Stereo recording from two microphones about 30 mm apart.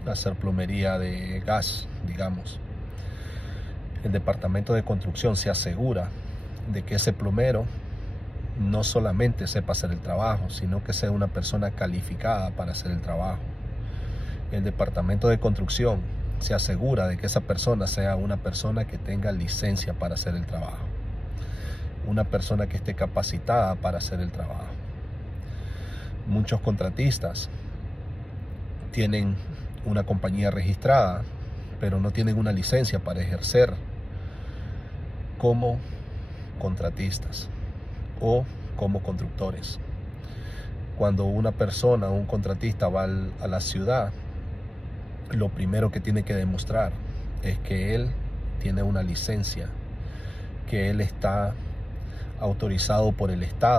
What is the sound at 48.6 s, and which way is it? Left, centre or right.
Speech, centre.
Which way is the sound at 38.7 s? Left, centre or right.
Left.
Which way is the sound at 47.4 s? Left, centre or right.
Left.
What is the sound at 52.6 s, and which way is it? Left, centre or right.
A man's voice, left.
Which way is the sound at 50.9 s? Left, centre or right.
Right.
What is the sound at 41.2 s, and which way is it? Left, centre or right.
A man's voice, left.